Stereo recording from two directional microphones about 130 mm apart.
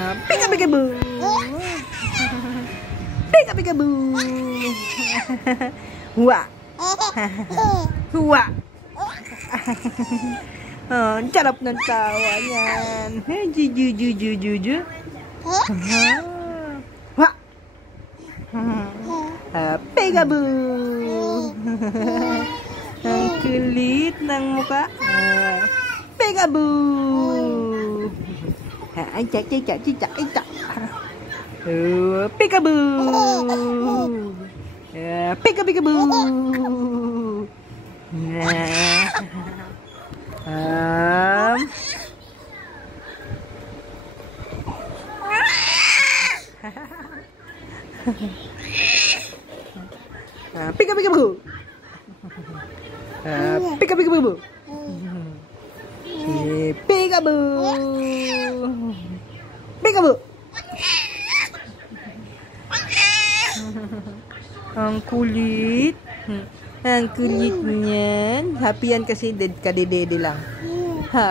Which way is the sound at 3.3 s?
15° left (ahead or behind).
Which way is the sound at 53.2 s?
10° left (ahead or behind).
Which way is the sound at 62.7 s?
10° right (ahead or behind).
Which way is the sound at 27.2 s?
Centre (ahead or behind).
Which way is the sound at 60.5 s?
10° right (ahead or behind).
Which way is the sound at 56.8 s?
40° left (ahead or behind).